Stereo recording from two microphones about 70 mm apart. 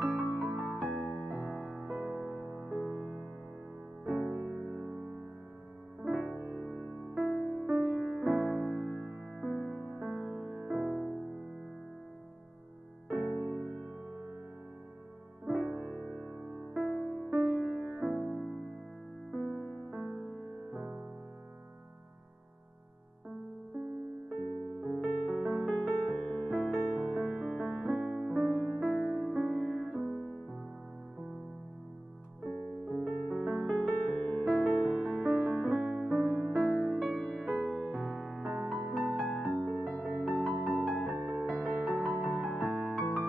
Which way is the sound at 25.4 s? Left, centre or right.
Centre.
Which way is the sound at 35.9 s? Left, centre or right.
Right.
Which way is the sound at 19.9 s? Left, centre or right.
Centre.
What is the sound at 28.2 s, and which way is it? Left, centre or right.
Music, right.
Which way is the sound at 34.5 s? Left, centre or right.
Centre.